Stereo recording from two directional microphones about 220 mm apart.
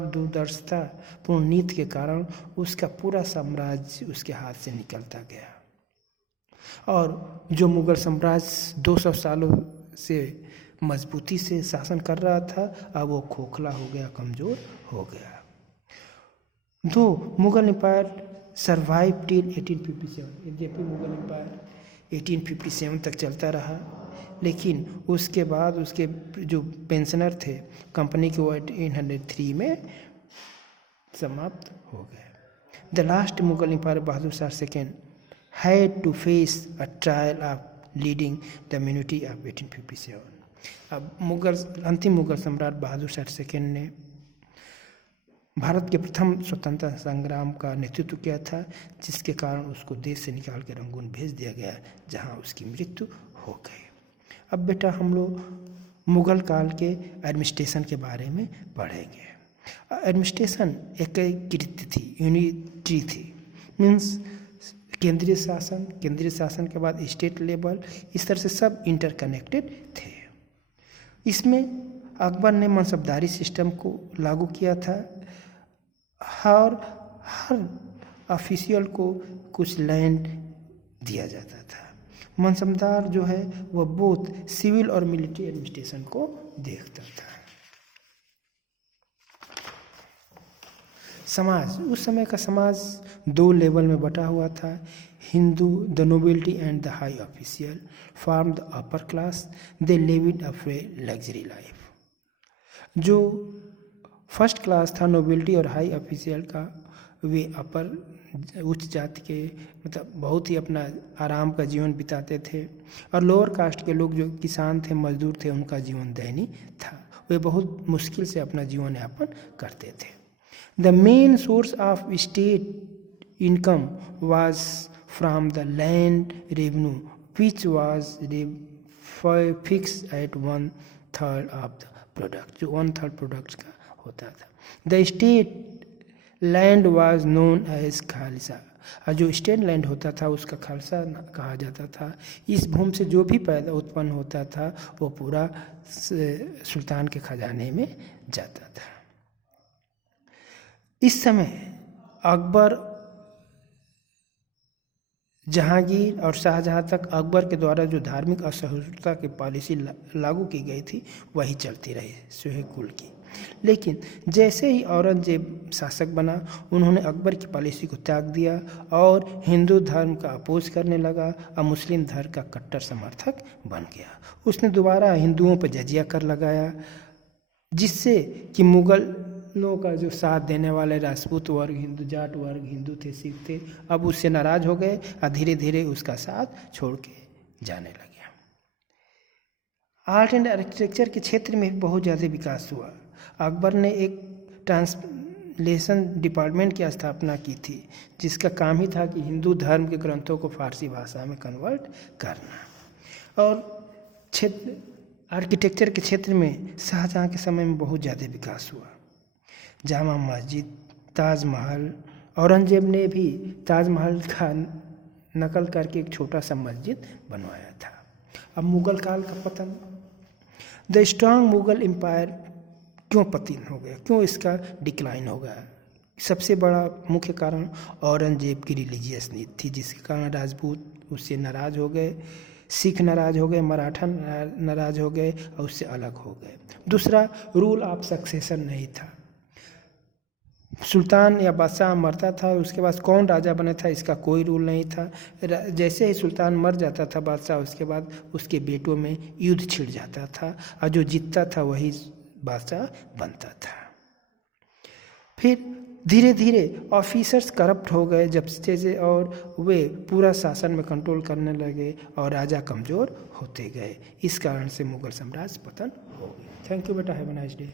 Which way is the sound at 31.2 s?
40° right (ahead or behind).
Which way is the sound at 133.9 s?
50° right (ahead or behind).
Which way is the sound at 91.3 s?
45° right (ahead or behind).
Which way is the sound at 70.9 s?
45° right (ahead or behind).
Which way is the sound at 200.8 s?
50° right (ahead or behind).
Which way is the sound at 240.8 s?
50° right (ahead or behind).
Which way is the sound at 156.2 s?
50° right (ahead or behind).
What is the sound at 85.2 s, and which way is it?
Speech, 35° right (ahead or behind).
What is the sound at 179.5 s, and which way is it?
A man's voice, 40° right (ahead or behind).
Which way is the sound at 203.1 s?
50° right (ahead or behind).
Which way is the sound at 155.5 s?
50° right (ahead or behind).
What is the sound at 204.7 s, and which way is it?
A man's voice, 40° right (ahead or behind).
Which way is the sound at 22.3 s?
45° right (ahead or behind).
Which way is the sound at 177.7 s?
50° right (ahead or behind).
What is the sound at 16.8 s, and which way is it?
A woman's voice, 45° right (ahead or behind).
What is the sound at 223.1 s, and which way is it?
Speech, 50° right (ahead or behind).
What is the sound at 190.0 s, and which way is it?
A man's voice, 45° right (ahead or behind).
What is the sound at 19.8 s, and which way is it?
Speech, 25° right (ahead or behind).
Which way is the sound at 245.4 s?
50° right (ahead or behind).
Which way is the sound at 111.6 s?
50° right (ahead or behind).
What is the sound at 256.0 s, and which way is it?
A woman's voice, 50° right (ahead or behind).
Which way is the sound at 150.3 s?
45° right (ahead or behind).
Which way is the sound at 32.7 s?
45° right (ahead or behind).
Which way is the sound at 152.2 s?
50° right (ahead or behind).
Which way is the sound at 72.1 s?
50° right (ahead or behind).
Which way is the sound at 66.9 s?
50° right (ahead or behind).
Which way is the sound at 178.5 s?
50° right (ahead or behind).